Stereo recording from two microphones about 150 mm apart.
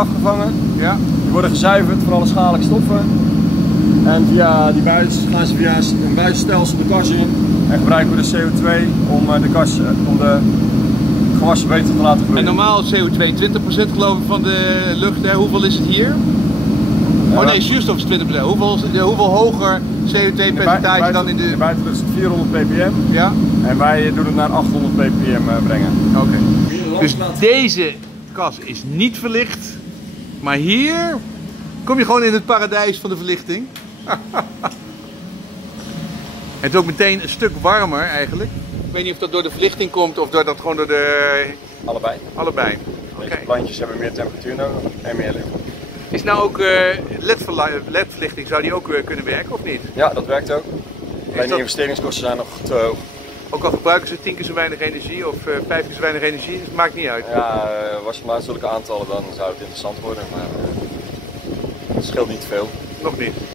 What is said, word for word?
afgevangen. Ja. Die worden gezuiverd van alle schadelijke stoffen. En via die buis gaan ze via een buisstelsel de kas in. En gebruiken we de C O twee om de kas, om de gewassen beter te laten groeien. En normaal C O twee twintig procent geloof ik van de lucht. Hè? Hoeveel is het hier? Ja. Oh nee, zuurstof is twintig procent. Hoeveel, hoeveel hoger C O twee percentage dan in de... De buitenlucht is vierhonderd ppm. Ja. En wij doen het naar achthonderd ppm brengen. Oké. Okay. Dus deze kas is niet verlicht. Maar hier kom je gewoon in het paradijs van de verlichting. Het is ook meteen een stuk warmer eigenlijk. Ik weet niet of dat door de verlichting komt of door dat gewoon door de... Allebei. Allebei. Deze okay. plantjes hebben meer temperatuur nodig en meer licht. Is nou ook uh, L E D-verlichting, zou die ook uh, kunnen werken of niet? Ja, dat werkt ook. Alleen de investeringskosten zijn nog te hoog. Ook al gebruiken ze tien keer zo weinig energie of uh, vijf keer zo weinig energie, dus het maakt niet uit. Ja, uh, was je maar zulke aantallen dan zou het interessant worden, maar uh, het scheelt niet veel. Nog niet.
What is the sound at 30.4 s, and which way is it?
Speech, 5° right (ahead or behind).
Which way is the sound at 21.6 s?
10° left (ahead or behind).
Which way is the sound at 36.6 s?
15° right (ahead or behind).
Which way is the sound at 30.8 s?
15° right (ahead or behind).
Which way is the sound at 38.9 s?
40° right (ahead or behind).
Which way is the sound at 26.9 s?
15° right (ahead or behind).